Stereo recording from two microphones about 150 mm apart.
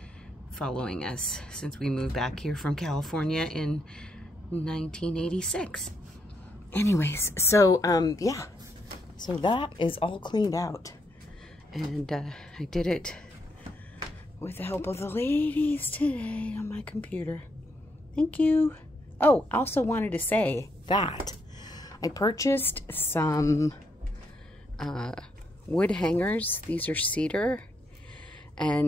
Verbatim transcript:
following us since we moved back here from California in nineteen eighty-six. Anyways, so um, yeah, so that is all cleaned out, and uh, I did it with the help of the ladies today on my computer. Thank you. Oh, I also wanted to say that I purchased some uh, wood hangers. These are cedar, and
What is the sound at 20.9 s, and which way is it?
Speech, 30° left (ahead or behind).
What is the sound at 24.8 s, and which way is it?
Speech, 5° left (ahead or behind).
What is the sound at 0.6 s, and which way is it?
A woman's voice, 5° left (ahead or behind).